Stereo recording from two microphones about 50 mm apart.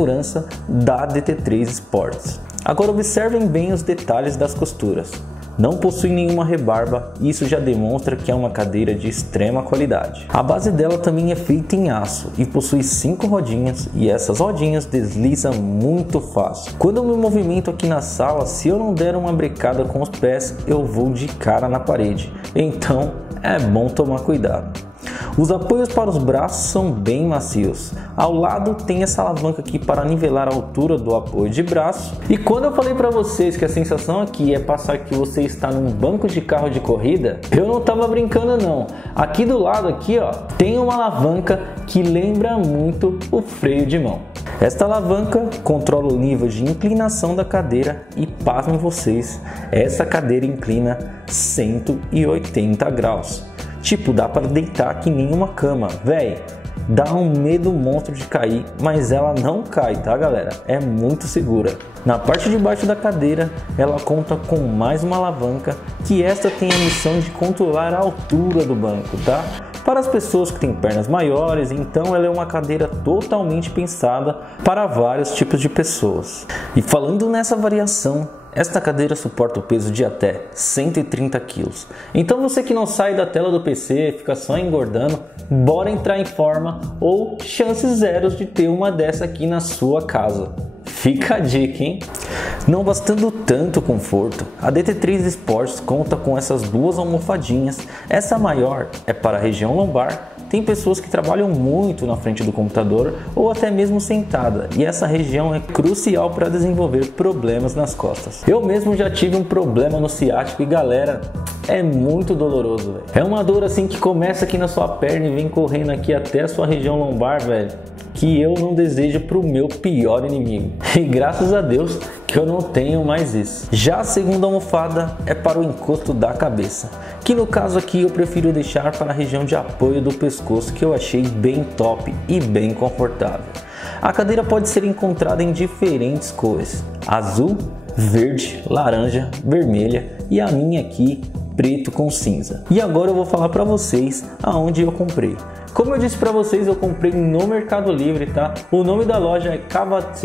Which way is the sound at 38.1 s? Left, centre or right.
Centre.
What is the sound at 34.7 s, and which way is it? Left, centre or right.
A man's voice, centre.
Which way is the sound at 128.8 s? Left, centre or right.
Centre.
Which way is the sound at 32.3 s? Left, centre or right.
Centre.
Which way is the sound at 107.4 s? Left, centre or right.
Centre.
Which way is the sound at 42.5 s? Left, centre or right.
Centre.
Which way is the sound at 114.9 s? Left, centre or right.
Centre.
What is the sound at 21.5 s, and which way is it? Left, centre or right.
Speech, centre.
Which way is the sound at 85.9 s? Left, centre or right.
Centre.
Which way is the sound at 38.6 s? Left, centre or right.
Centre.